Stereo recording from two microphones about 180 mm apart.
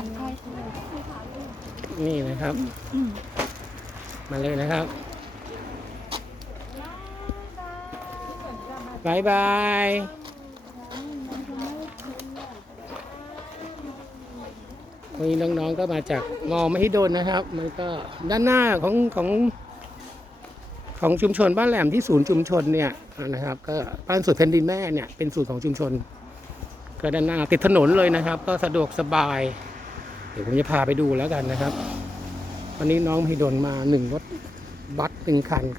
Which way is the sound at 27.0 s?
10° right (ahead or behind).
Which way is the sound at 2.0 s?
5° right (ahead or behind).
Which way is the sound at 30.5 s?
10° right (ahead or behind).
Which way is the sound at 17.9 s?
25° right (ahead or behind).